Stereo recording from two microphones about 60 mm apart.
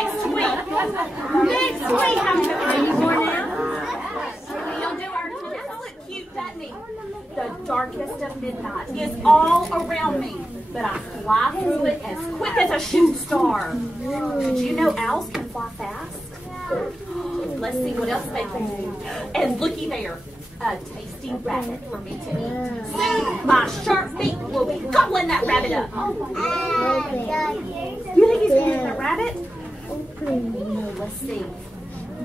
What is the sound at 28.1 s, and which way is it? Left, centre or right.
Children playing, centre.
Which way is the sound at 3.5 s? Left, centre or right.
Centre.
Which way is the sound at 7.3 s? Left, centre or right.
Centre.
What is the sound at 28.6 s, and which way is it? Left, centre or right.
A woman's voice, left.